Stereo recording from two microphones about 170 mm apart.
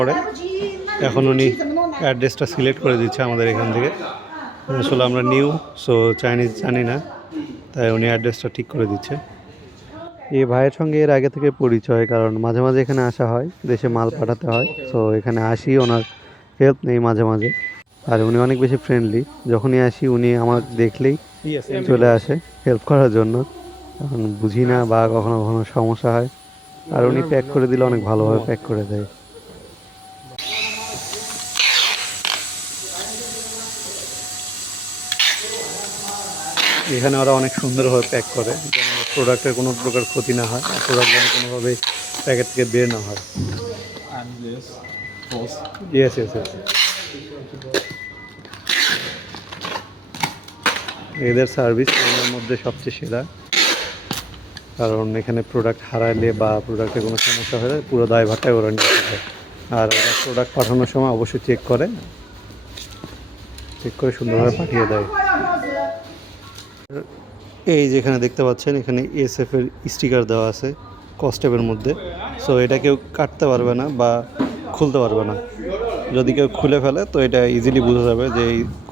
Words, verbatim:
পরে এখন উনি অ্যাড্রেসটা সিলেক্ট করে দিচ্ছে আমাদের এখান থেকে। আসলে আমরা নিউ সো চাইনিজ জানি না, তাই উনি অ্যাড্রেসটা ঠিক করে দিচ্ছে। এই ভাইয়ের সঙ্গে এর আগে থেকে পরিচয়, কারণ মাঝে মাঝে এখানে আসা হয়, দেশে মাল পাঠাতে হয়, সো এখানে আসি, ওনার হেল্প নেই মাঝে মাঝে। আর উনি অনেক বেশি ফ্রেন্ডলি, যখনই আসি উনি আমার দেখলেই চলে আসে হেল্প করার জন্য, এখন বুঝি না বা কখনো কখনো সমস্যা হয়, আর উনি প্যাক করে দিলে অনেক ভালোভাবে প্যাক করে দেয়। এখানে ওরা অনেক সুন্দরভাবে প্যাক করে, যেন প্রোডাক্টের কোনো প্রকার ক্ষতি না হয়, প্রোডাক্ট যেন কোনোভাবে প্যাকেট থেকে বের না হয়। ইয়েস ইয়েস ইয়েস এদের সার্ভিস আমার মধ্যে সবচেয়ে সেরা, কারণ এখানে প্রোডাক্ট হারালে বা প্রোডাক্টে কোনো সমস্যা হলে পুরো দায়ভারটাই ওরা নিয়ে যায়। আর ওরা প্রোডাক্ট পাঠানোর সময় অবশ্যই চেক করে চেক করে সুন্দরভাবে পাঠিয়ে দেয়। এই যেখানে দেখতে পাচ্ছেন এখানে এসএফ এর স্টিকার দেওয়া আছে কস্টেপের মধ্যে, সো এটা কেউ কাটতে পারবে না বা খুলতে পারবে না। যদি কেউ খুলে ফেলে তো এটা ইজিলি বোঝা যাবে যে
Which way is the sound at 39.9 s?
5° left (ahead or behind).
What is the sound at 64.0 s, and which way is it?
Speech, 15° left (ahead or behind).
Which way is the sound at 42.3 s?
10° left (ahead or behind).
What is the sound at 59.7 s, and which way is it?
Speech, 10° left (ahead or behind).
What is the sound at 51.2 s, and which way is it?
Speech, 15° left (ahead or behind).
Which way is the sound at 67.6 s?
15° right (ahead or behind).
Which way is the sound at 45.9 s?
15° left (ahead or behind).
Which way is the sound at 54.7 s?
Centre (ahead or behind).